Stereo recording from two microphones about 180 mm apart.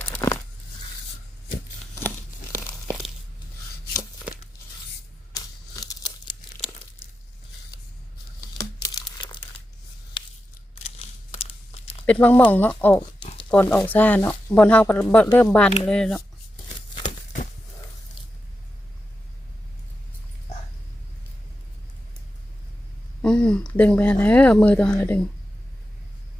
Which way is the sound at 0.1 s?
20° left (ahead or behind).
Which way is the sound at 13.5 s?
10° left (ahead or behind).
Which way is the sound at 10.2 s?
25° left (ahead or behind).